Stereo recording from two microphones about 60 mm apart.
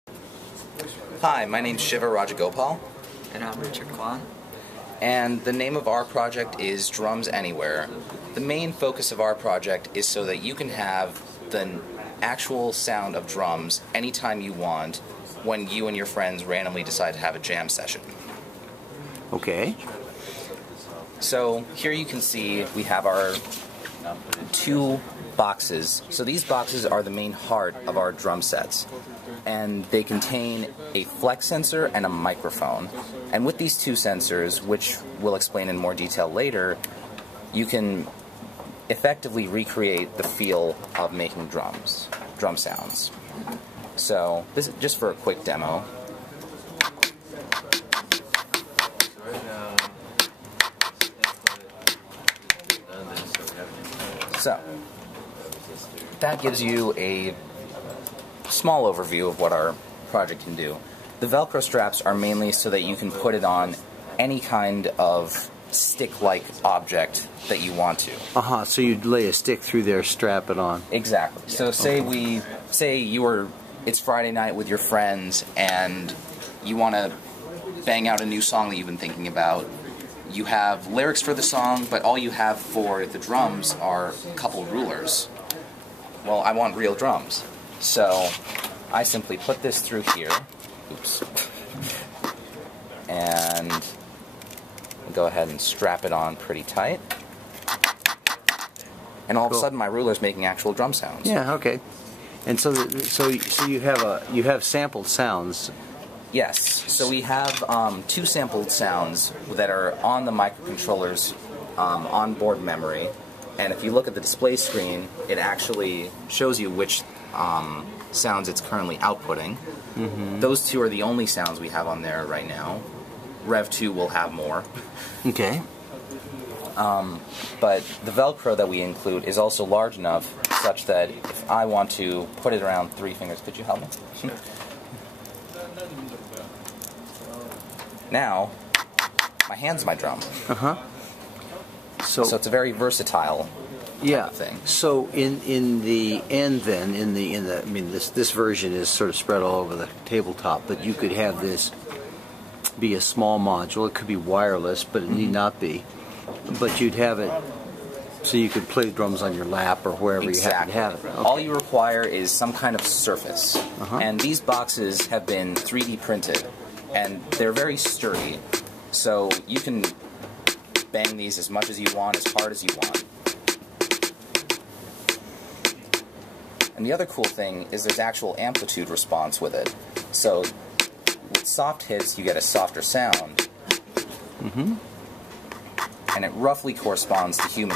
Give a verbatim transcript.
Hi, my name's Shiva Rajagopal. And I'm Richard Kwan. And the name of our project is Drums Anywhere. The main focus of our project is so that you can have the actual sound of drums anytime you want when you and your friends randomly decide to have a jam session. Okay. So here you can see we have our two boxes. So these boxes are the main heart of our drum sets, and they contain a flex sensor and a microphone. And with these two sensors, which we'll explain in more detail later, you can effectively recreate the feel of making drums, drum sounds. So this is just for a quick demo. So that gives you a small overview of what our project can do. The Velcro straps are mainly so that you can put it on any kind of stick-like object that you want to. Uh-huh, so you'd lay a stick through there, strap it on. Exactly. So say okay. we, say you were, it's Friday night with your friends and you want to bang out a new song that you've been thinking about. You have lyrics for the song, but all you have for the drums are a couple rulers. Well, I want real drums. So I simply put this through here. Oops. And go ahead and strap it on pretty tight. And all cool. of a sudden my ruler's making actual drum sounds. Yeah, okay. And so so so you have a you have sampled sounds. Yes. So we have um, two sampled sounds that are on the microcontroller's um, onboard memory, and if you look at the display screen, it actually shows you which um, sounds it's currently outputting. Mm-hmm. Those two are the only sounds we have on there right now. Rev two will have more. Okay. Um, but the Velcro that we include is also large enough such that if I want to put it around three fingers, could you help me? Now, my hand's my drum. Uh-huh. So, so it's a very versatile yeah. thing. So in in the end then, in the in the I mean this this version is sort of spread all over the tabletop, but you could have this be a small module. It could be wireless, but it mm-hmm. need not be. But you'd have it so you could play drums on your lap or wherever exactly. you happen to have it. Okay. All you require is some kind of surface. Uh-huh. And these boxes have been three D printed. And they're very sturdy, so you can bang these as much as you want, as hard as you want. And the other cool thing is there's actual amplitude response with it. So with soft hits, you get a softer sound. Mm-hmm. And it roughly corresponds to human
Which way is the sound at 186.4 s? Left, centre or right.
Left.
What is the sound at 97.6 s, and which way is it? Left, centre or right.
Scratch, centre.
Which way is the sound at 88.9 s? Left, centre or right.
Left.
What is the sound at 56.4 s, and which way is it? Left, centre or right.
Speech, left.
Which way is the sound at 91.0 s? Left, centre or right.
Left.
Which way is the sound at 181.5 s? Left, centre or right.
Left.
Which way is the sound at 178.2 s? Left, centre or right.
Left.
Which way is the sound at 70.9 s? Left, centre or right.
Left.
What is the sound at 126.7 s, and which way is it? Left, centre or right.
Speech, left.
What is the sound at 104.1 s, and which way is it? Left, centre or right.
Speech, right.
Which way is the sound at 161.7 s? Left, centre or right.
Left.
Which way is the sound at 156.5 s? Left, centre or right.
Right.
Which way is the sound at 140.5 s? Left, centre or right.
Centre.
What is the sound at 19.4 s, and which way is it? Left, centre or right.
Speech, right.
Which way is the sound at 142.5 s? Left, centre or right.
Left.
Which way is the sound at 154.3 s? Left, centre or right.
Centre.